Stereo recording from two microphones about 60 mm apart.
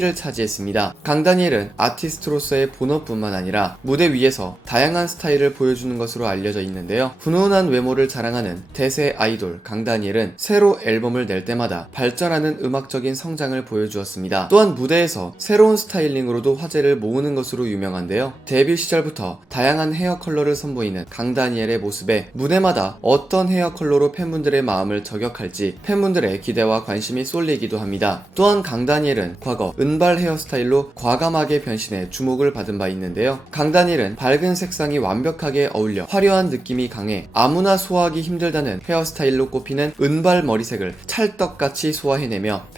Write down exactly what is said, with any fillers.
를 차지했습니다. 강다니엘은 아티스트로서의 본업뿐만 아니라 무대 위에서 다양한 스타일을 보여주는 것으로 알려져 있는데요. 훈훈한 외모를 자랑하는 대세 아이돌 강다니엘은 새로 앨범을 낼 때마다 발전하는 음악적인 성장을 보여주었습니다. 또한 무대에서 새로운 스타일링으로도 화제를 모으는 것으로 유명한데요. 데뷔 시절부터 다양한 헤어 컬러를 선보이는 강다니엘의 모습에 무대마다 어떤 헤어 컬러로 팬분들의 마음을 저격할지 팬분들의 기대와 관심이 쏠리기도 합니다. 또한 강다니엘은 과거 은발 헤어스타일로 과감하게 변신해 주목을 받은 바 있는데요. 강다니엘은 밝은 색상이 완벽하게 어울려 화려한 느낌이 강해 아무나 소화하기 힘들다는 헤어스타일로 꼽히는 은발 머리색을 찰떡같이 소화해내며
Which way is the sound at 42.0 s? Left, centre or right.
Right.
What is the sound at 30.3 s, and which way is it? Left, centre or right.
Speech, right.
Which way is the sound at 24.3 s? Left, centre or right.
Right.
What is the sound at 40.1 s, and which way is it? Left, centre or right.
Speech, centre.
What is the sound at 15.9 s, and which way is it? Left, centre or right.
Speech, right.